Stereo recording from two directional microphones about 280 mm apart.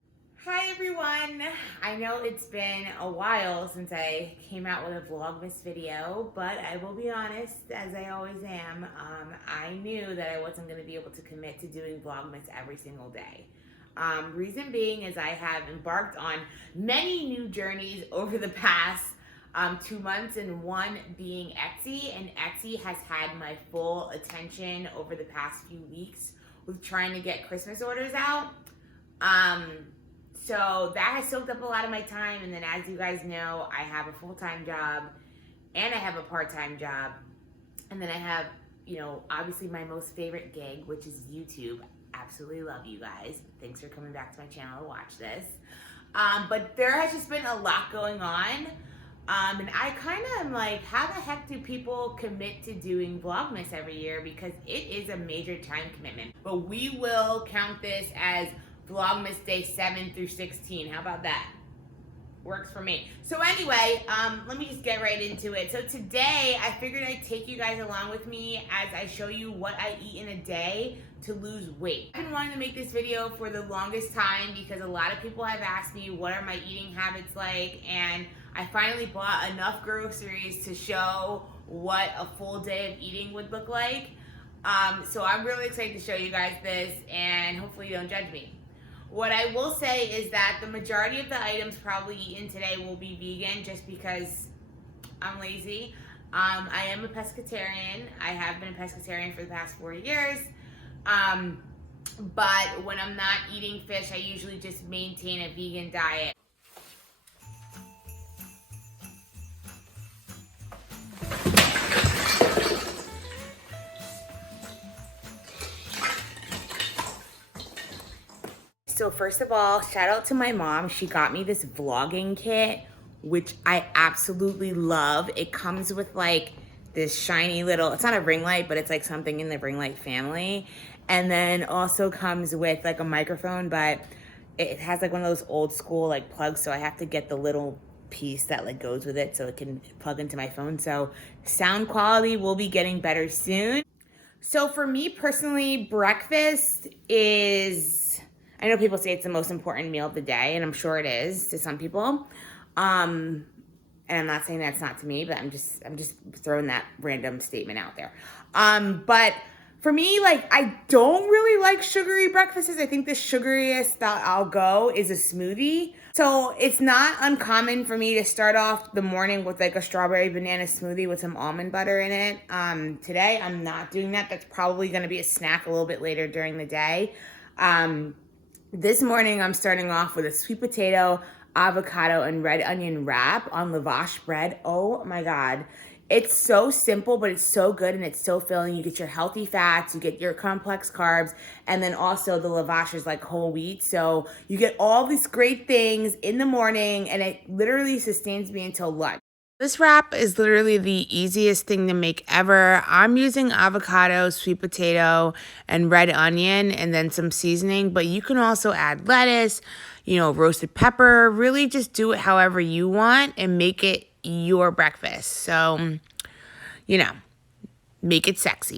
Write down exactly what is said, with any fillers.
Hi everyone! I know it's been a while since I came out with a Vlogmas video, but I will be honest, as I always am, um, I knew that I wasn't going to be able to commit to doing Vlogmas every single day. Um, reason being is I have embarked on many new journeys over the past um, two months, and one being Etsy, and Etsy has had my full attention over the past few weeks with trying to get Christmas orders out. Um, So that has soaked up a lot of my time, and then as you guys know, I have a full-time job and I have a part-time job, and then I have, you know, obviously my most favorite gig, which is YouTube. Absolutely love you guys. Thanks for coming back to my channel to watch this. Um, but there has just been a lot going on, um, and I kind of am like, how the heck do people commit to doing Vlogmas every year? Because it is a major time commitment. But we will count this as Vlogmas day seven through sixteen. How about that? Works for me. So anyway, um, let me just get right into it. So today, I figured I'd take you guys along with me as I show you what I eat in a day to lose weight. I've been wanting to make this video for the longest time because a lot of people have asked me what are my eating habits like, and I finally bought enough groceries to show what a full day of eating would look like. Um, so I'm really excited to show you guys this, and hopefully you don't judge me. What I will say is that the majority of the items probably eaten today will be vegan, just because I'm lazy. Um, I am a pescatarian. I have been a pescatarian for the past four years. Um, but when I'm not eating fish, I usually just maintain a vegan diet. So first of all, shout out to my mom. She got me this vlogging kit, which I absolutely love. It comes with like this shiny little, it's not a ring light, but it's like something in the ring light family. And then also comes with like a microphone, but it has like one of those old school like plugs. So I have to get the little piece that like goes with it so it can plug into my phone. So sound quality will be getting better soon. So for me personally, breakfast is, I know people say it's the most important meal of the day, and I'm sure it is to some people. Um, and I'm not saying that's not to me, but I'm just I'm just throwing that random statement out there. Um, but for me, like, I don't really like sugary breakfasts. I think the sugariest that I'll go is a smoothie. So it's not uncommon for me to start off the morning with like a strawberry banana smoothie with some almond butter in it. Um, today, I'm not doing that. That's probably going to be a snack a little bit later during the day. Um, This morning, I'm starting off with a sweet potato, avocado, and red onion wrap on lavash bread. Oh my God. It's so simple, but it's so good and it's so filling. You get your healthy fats, you get your complex carbs, and then also the lavash is like whole wheat. So you get all these great things in the morning, and it literally sustains me until lunch. This wrap is literally the easiest thing to make ever. I'm using avocado, sweet potato, and red onion, and then some seasoning, but you can also add lettuce, you know, roasted pepper. Really just do it however you want and make it your breakfast. So, you know, make it sexy.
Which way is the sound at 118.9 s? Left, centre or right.
Centre.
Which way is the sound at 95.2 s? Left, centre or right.
Centre.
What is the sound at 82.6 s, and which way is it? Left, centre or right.
A woman's voice, centre.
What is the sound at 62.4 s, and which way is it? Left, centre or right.
A woman's voice, centre.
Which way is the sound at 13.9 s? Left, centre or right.
Centre.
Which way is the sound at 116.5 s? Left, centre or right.
Centre.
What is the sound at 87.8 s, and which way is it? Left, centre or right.
A woman's voice, centre.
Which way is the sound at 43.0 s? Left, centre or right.
Centre.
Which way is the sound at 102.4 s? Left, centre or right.
Centre.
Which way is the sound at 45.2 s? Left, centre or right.
Centre.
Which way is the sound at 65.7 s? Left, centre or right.
Centre.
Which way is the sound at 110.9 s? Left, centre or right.
Centre.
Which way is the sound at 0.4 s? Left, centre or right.
Centre.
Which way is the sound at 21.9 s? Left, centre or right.
Centre.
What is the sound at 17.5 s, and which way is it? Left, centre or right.
A woman's voice, centre.